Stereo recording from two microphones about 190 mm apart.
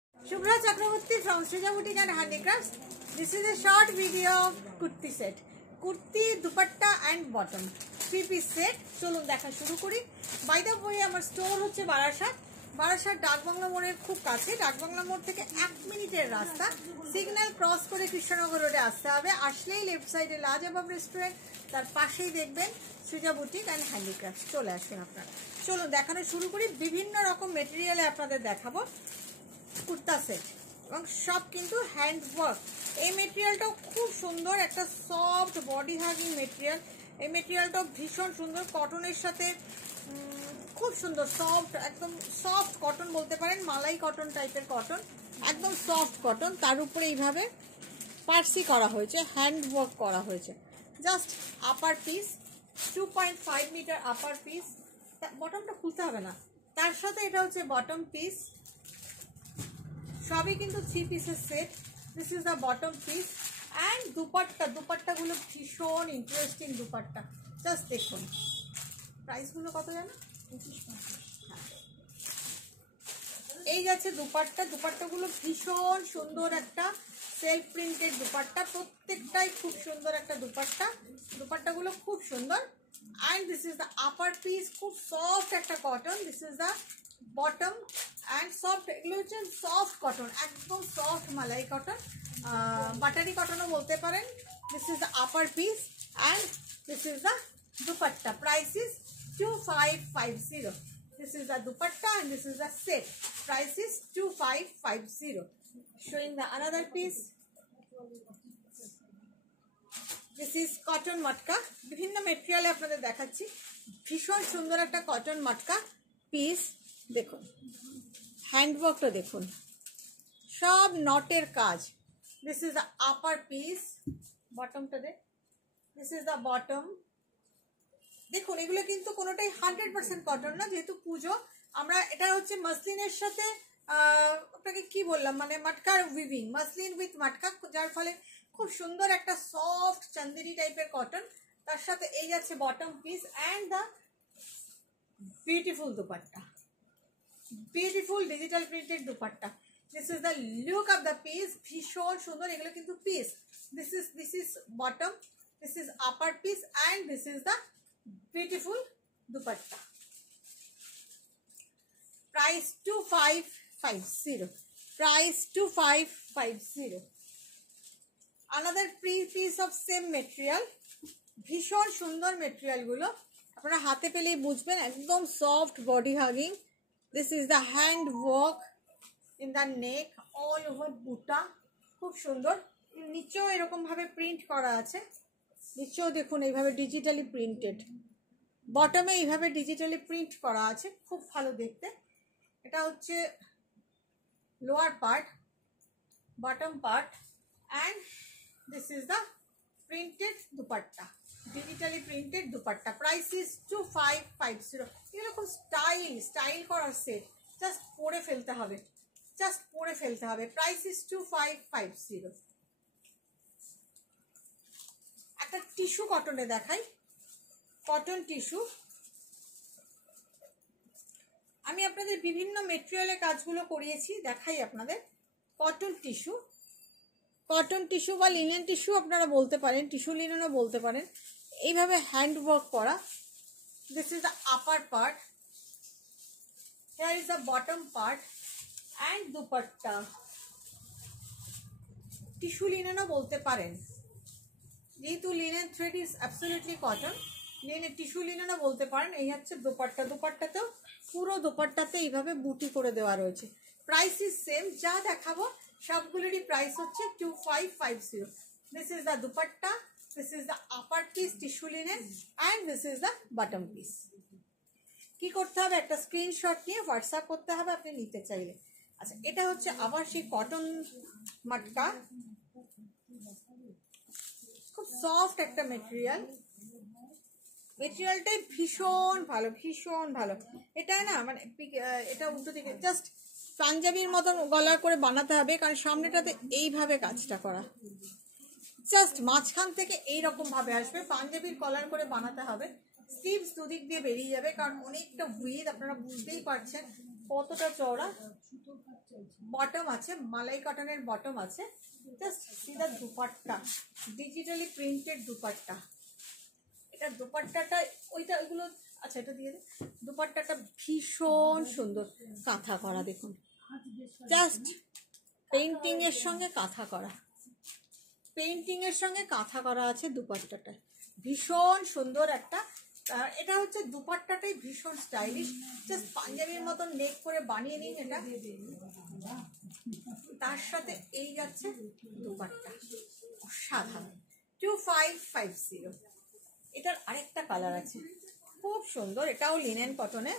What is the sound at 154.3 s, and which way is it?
A woman's voice, 15° right (ahead or behind).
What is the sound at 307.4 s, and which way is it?
Speech, 15° right (ahead or behind).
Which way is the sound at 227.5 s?
25° right (ahead or behind).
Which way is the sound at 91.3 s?
20° right (ahead or behind).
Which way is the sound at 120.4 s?
30° right (ahead or behind).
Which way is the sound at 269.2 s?
15° right (ahead or behind).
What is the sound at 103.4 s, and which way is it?
Speech, 15° right (ahead or behind).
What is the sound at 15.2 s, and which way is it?
A woman's voice, 15° right (ahead or behind).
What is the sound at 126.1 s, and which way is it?
Speech, 15° right (ahead or behind).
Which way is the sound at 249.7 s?
15° right (ahead or behind).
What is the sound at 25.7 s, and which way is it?
Speech, 10° right (ahead or behind).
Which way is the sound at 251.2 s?
25° right (ahead or behind).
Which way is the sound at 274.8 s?
15° right (ahead or behind).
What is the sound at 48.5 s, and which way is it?
Speech, 30° right (ahead or behind).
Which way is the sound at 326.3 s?
20° right (ahead or behind).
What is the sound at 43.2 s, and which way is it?
Speech, 15° right (ahead or behind).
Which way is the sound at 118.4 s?
30° right (ahead or behind).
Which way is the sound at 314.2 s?
30° right (ahead or behind).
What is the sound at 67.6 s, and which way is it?
Speech, 20° right (ahead or behind).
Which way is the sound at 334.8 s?
15° right (ahead or behind).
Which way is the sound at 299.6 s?
20° right (ahead or behind).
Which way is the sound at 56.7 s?
15° right (ahead or behind).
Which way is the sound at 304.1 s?
15° right (ahead or behind).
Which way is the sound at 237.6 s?
20° right (ahead or behind).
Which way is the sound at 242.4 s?
15° right (ahead or behind).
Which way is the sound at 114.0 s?
20° right (ahead or behind).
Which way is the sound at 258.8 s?
15° right (ahead or behind).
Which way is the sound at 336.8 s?
15° right (ahead or behind).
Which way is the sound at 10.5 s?
20° right (ahead or behind).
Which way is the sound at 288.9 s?
30° right (ahead or behind).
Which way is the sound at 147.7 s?
20° right (ahead or behind).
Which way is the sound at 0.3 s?
20° right (ahead or behind).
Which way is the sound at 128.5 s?
15° right (ahead or behind).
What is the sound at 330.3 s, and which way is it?
Speech, 15° right (ahead or behind).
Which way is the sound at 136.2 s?
20° right (ahead or behind).